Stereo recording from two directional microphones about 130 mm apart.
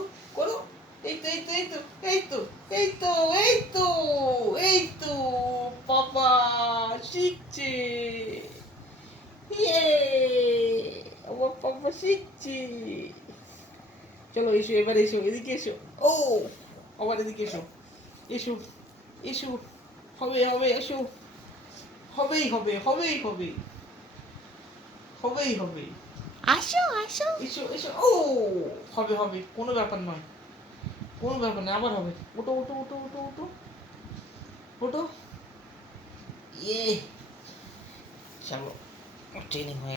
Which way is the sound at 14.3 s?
65° left (ahead or behind).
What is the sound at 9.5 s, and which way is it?
Baby cry, 60° left (ahead or behind).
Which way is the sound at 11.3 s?
60° left (ahead or behind).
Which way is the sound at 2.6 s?
35° left (ahead or behind).